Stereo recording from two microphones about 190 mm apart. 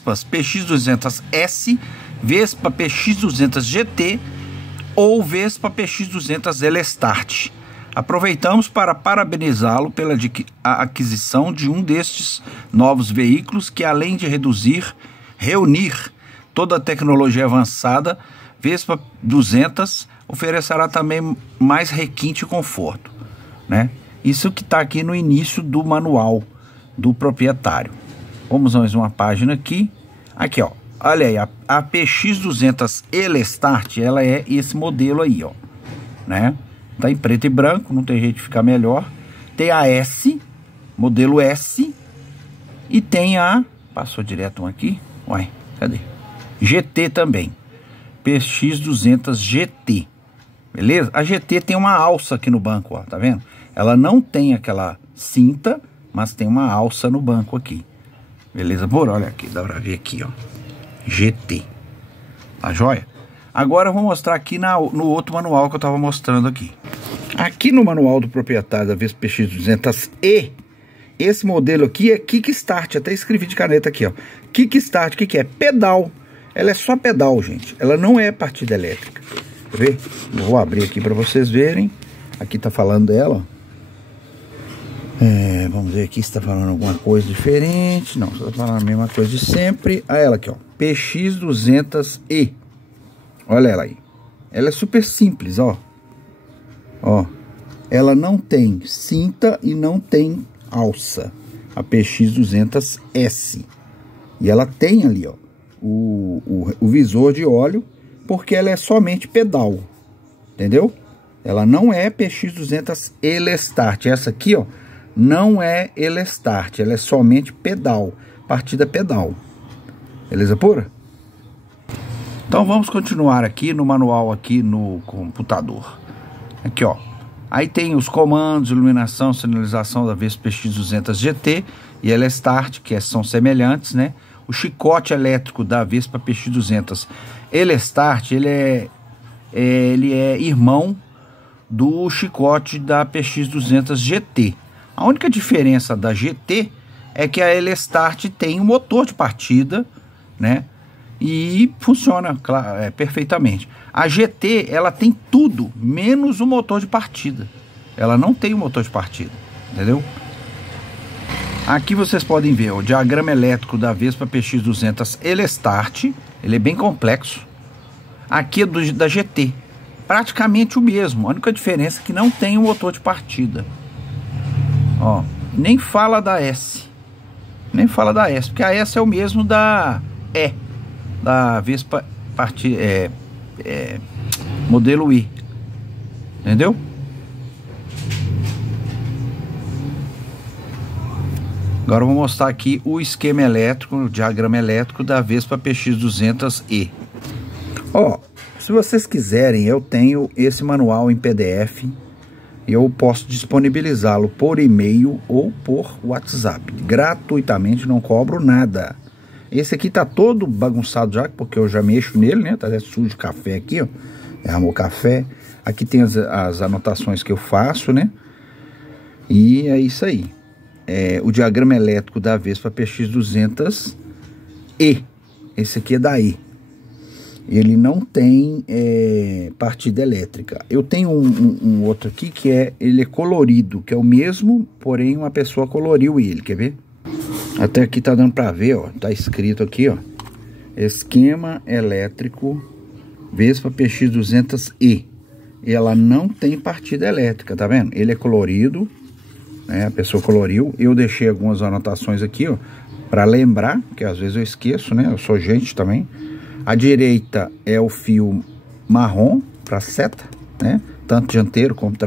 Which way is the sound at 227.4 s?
20° left (ahead or behind).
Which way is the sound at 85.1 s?
25° left (ahead or behind).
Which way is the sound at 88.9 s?
35° left (ahead or behind).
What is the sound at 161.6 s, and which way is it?
Speech, 5° left (ahead or behind).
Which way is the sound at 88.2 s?
20° left (ahead or behind).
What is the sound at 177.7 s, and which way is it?
Speech, centre (ahead or behind).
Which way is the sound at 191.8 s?
5° left (ahead or behind).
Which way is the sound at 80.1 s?
25° left (ahead or behind).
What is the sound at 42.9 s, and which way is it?
Speech, 5° left (ahead or behind).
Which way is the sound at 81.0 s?
15° left (ahead or behind).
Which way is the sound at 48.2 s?
10° left (ahead or behind).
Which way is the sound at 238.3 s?
Centre (ahead or behind).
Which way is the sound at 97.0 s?
10° left (ahead or behind).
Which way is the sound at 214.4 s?
20° left (ahead or behind).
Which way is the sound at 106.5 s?
15° left (ahead or behind).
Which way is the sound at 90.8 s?
10° left (ahead or behind).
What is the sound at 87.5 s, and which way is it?
Speech, 30° left (ahead or behind).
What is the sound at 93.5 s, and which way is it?
Speech, 5° left (ahead or behind).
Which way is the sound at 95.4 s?
10° left (ahead or behind).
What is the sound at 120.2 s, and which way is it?
Speech, 5° left (ahead or behind).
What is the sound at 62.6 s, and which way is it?
Speech, 10° left (ahead or behind).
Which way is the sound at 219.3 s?
5° left (ahead or behind).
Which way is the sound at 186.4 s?
5° left (ahead or behind).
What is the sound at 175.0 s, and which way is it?
Speech, 5° left (ahead or behind).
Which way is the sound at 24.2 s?
5° left (ahead or behind).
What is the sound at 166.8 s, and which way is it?
Speech, 5° left (ahead or behind).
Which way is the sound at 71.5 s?
5° left (ahead or behind).